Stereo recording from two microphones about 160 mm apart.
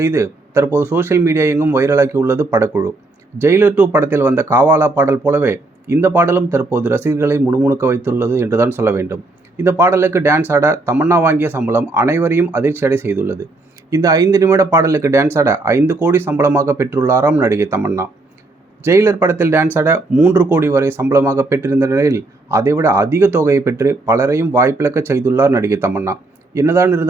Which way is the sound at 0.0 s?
15° right (ahead or behind).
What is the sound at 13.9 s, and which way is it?
Speech, 20° right (ahead or behind).